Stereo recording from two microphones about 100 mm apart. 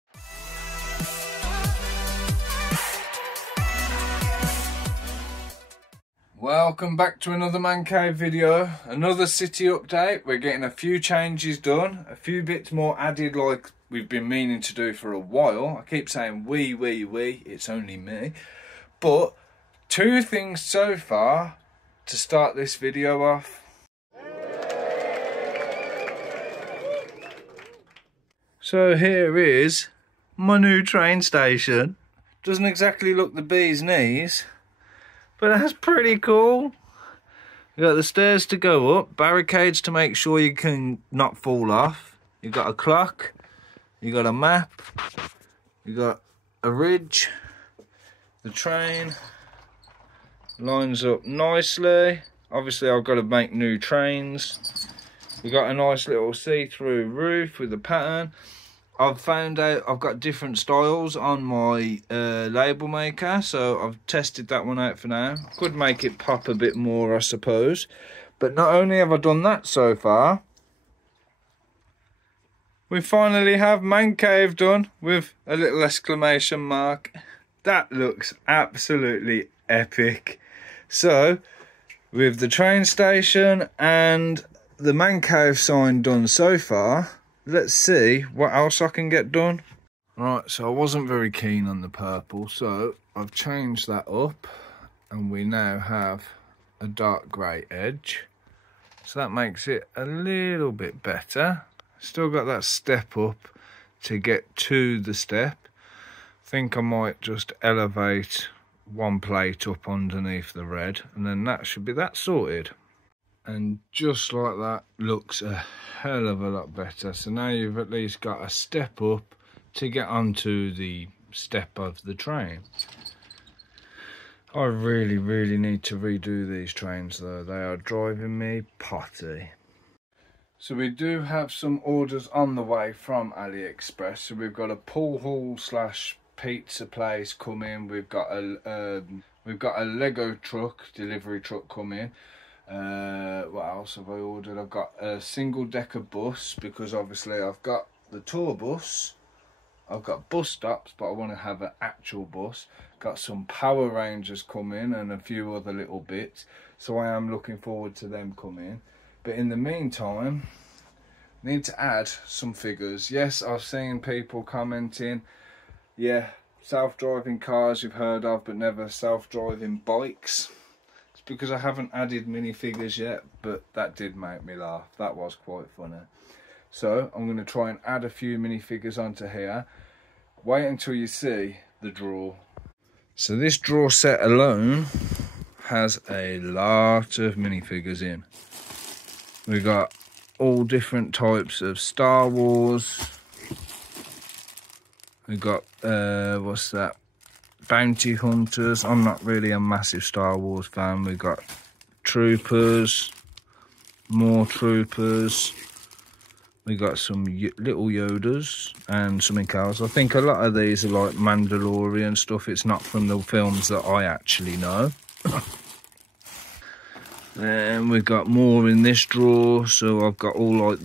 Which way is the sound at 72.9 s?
Centre (ahead or behind).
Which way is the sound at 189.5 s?
15° left (ahead or behind).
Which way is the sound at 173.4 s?
15° right (ahead or behind).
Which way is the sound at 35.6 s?
45° left (ahead or behind).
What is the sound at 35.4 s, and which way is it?
Speech, 30° left (ahead or behind).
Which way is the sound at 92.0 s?
35° right (ahead or behind).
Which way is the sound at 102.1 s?
Centre (ahead or behind).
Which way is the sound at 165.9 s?
30° right (ahead or behind).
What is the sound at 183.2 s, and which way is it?
Speech, 15° left (ahead or behind).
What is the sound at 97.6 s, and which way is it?
Speech, 20° right (ahead or behind).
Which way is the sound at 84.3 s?
30° left (ahead or behind).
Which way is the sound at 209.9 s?
40° left (ahead or behind).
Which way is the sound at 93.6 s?
55° right (ahead or behind).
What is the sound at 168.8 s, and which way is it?
Speech, 25° right (ahead or behind).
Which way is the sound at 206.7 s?
10° left (ahead or behind).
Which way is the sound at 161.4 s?
30° left (ahead or behind).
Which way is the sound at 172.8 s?
30° right (ahead or behind).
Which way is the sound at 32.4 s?
35° right (ahead or behind).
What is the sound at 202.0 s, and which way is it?
Speech, 20° left (ahead or behind).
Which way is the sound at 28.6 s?
Centre (ahead or behind).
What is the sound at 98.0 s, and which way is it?
Speech, 5° right (ahead or behind).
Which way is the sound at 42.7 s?
50° left (ahead or behind).